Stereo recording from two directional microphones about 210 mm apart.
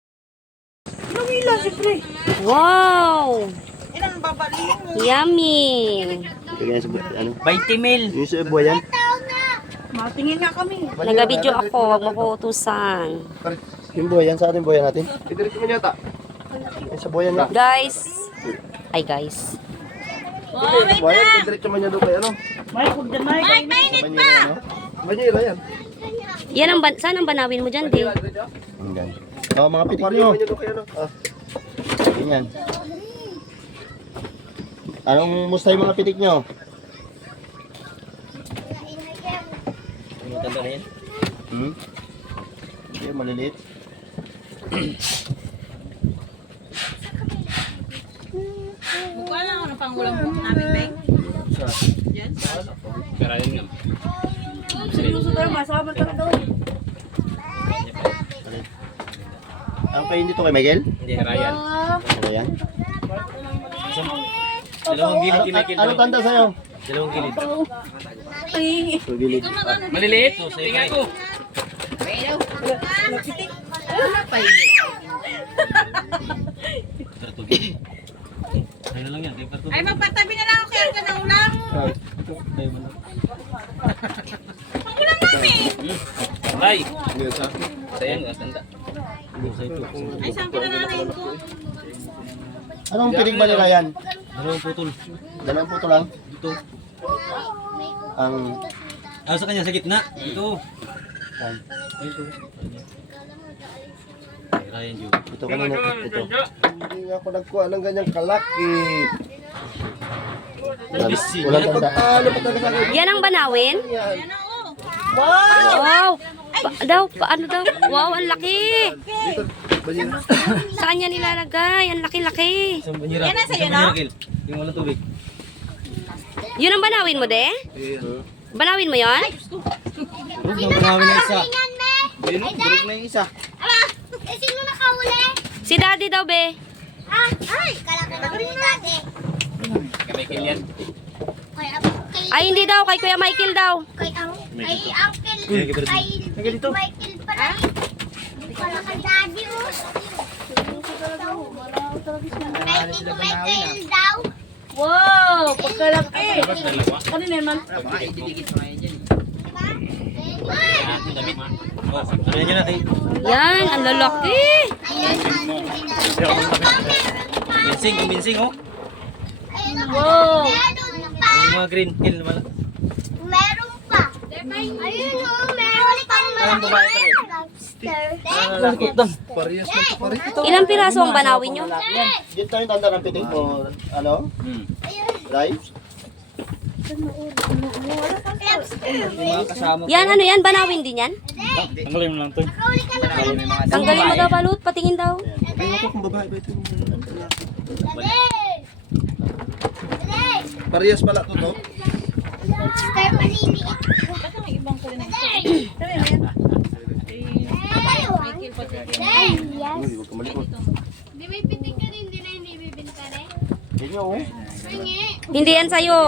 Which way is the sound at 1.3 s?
10° left (ahead or behind).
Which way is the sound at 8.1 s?
10° right (ahead or behind).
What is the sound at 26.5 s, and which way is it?
Speech, 5° right (ahead or behind).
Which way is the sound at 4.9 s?
5° left (ahead or behind).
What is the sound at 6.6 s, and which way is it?
Speech, 35° right (ahead or behind).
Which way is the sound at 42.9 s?
10° right (ahead or behind).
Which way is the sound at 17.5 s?
Centre (ahead or behind).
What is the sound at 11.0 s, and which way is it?
Speech, centre (ahead or behind).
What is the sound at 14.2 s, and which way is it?
Speech, 35° right (ahead or behind).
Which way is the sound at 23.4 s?
55° right (ahead or behind).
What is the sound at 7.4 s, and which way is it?
Speech, 15° left (ahead or behind).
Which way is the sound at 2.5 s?
Centre (ahead or behind).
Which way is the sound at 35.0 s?
40° right (ahead or behind).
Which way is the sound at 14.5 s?
25° right (ahead or behind).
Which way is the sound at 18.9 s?
5° left (ahead or behind).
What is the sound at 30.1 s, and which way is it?
Speech, 15° left (ahead or behind).